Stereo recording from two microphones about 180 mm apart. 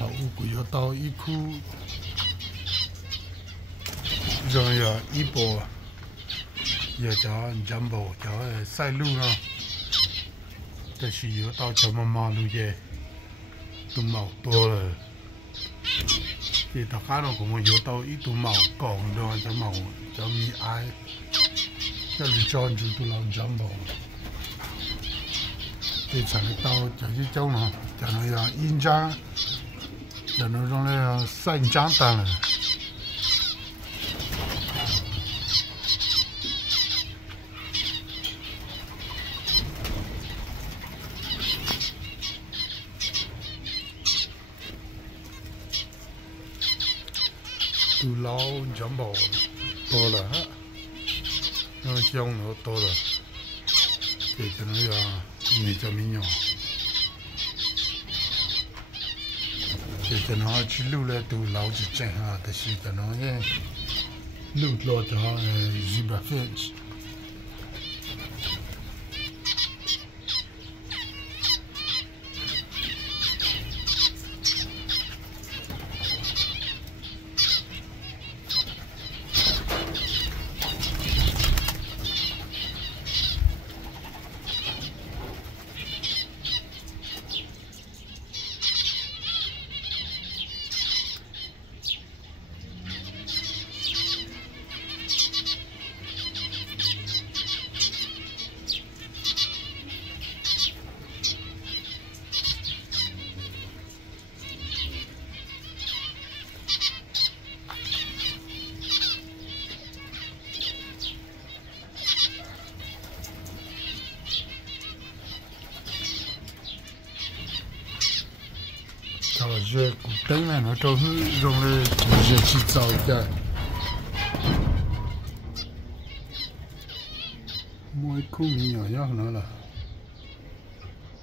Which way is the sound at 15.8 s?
Centre (ahead or behind).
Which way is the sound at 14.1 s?
10° right (ahead or behind).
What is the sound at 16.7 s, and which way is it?
Speech, 10° right (ahead or behind).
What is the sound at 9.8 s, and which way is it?
Squawk, centre (ahead or behind).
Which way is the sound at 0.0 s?
35° right (ahead or behind).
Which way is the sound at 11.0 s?
5° right (ahead or behind).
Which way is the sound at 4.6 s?
5° left (ahead or behind).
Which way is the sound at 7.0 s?
10° right (ahead or behind).